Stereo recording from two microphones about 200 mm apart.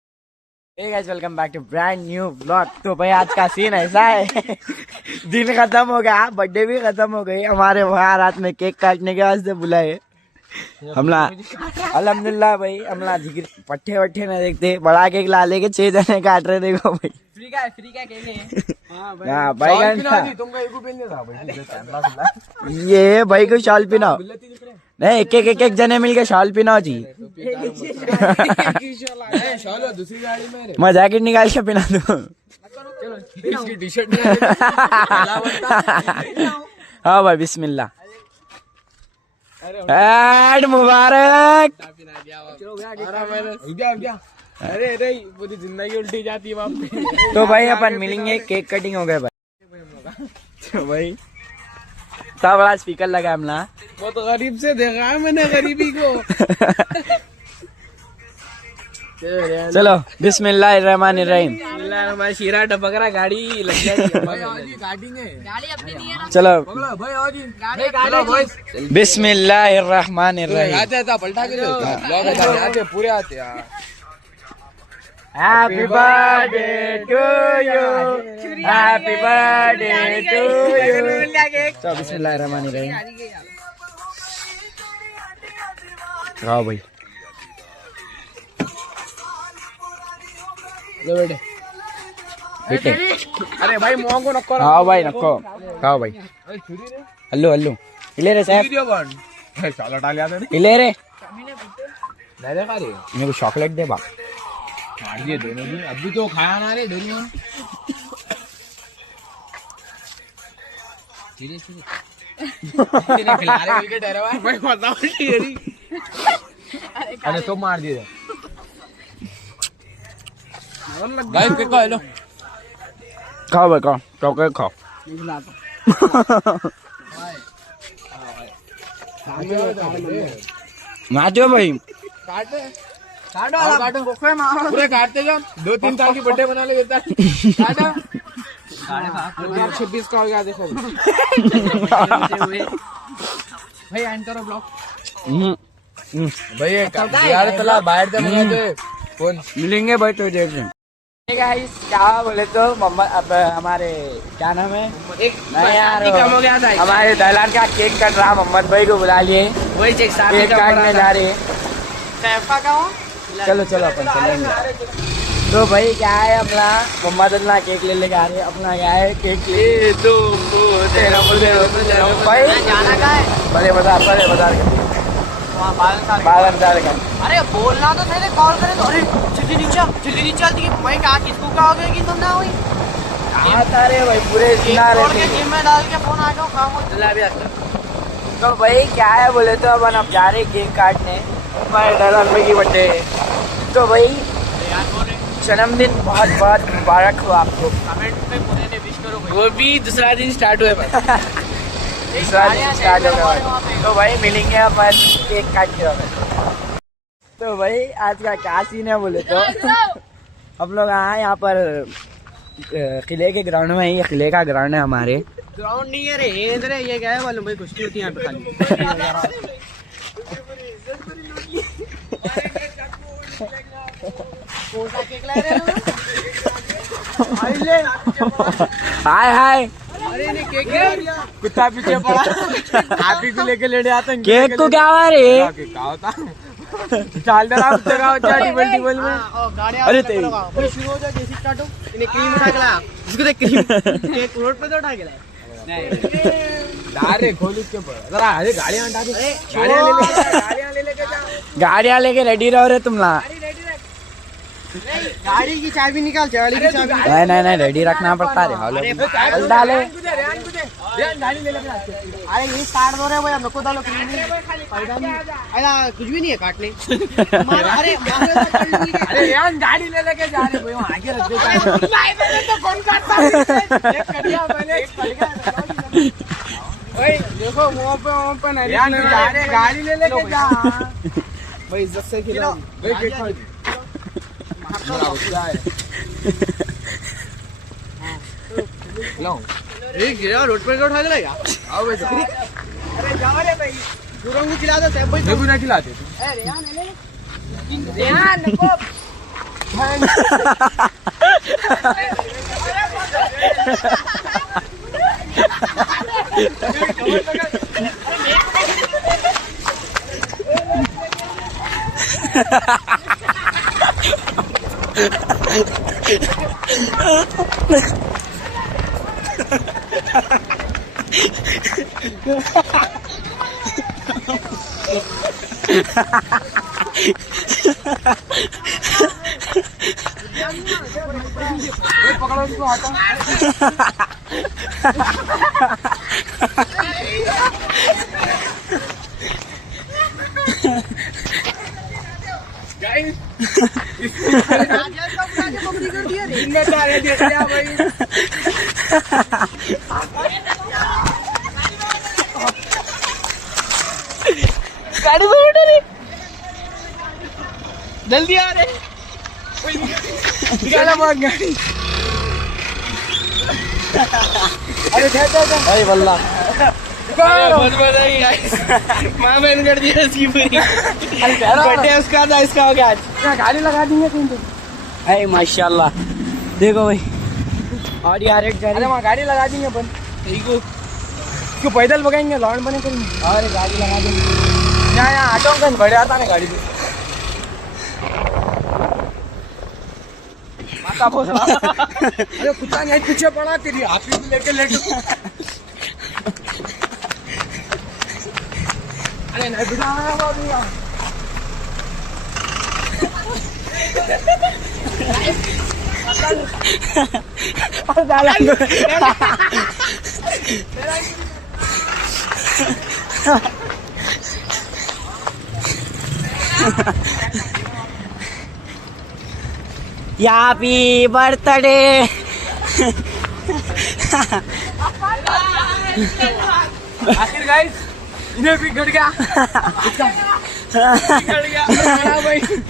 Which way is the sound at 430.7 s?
20° right (ahead or behind).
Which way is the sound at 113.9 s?
40° left (ahead or behind).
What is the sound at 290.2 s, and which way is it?
Speech, 60° left (ahead or behind).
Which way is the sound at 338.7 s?
55° left (ahead or behind).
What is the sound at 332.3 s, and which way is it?
Speech, centre (ahead or behind).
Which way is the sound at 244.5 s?
30° right (ahead or behind).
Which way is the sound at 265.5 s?
40° left (ahead or behind).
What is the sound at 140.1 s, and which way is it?
Speech, 50° left (ahead or behind).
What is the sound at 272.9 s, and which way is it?
Speech, 15° left (ahead or behind).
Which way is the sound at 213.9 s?
15° right (ahead or behind).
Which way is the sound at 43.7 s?
35° left (ahead or behind).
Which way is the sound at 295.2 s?
10° right (ahead or behind).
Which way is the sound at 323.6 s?
30° left (ahead or behind).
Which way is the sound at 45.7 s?
15° left (ahead or behind).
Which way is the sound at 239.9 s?
Centre (ahead or behind).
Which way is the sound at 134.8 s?
40° right (ahead or behind).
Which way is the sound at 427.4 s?
Centre (ahead or behind).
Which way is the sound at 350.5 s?
15° left (ahead or behind).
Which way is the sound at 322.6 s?
35° left (ahead or behind).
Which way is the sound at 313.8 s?
20° right (ahead or behind).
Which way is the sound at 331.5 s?
20° right (ahead or behind).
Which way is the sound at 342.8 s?
45° left (ahead or behind).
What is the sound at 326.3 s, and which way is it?
Speech, 20° right (ahead or behind).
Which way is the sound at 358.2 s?
60° left (ahead or behind).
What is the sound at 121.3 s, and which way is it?
A man's voice, 30° right (ahead or behind).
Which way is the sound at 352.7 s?
10° right (ahead or behind).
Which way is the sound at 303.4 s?
Centre (ahead or behind).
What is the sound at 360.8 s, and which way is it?
Vehicle, centre (ahead or behind).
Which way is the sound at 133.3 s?
25° left (ahead or behind).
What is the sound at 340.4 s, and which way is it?
Laughter, 25° left (ahead or behind).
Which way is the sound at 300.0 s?
10° right (ahead or behind).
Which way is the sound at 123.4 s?
20° right (ahead or behind).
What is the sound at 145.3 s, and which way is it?
Speech, 30° right (ahead or behind).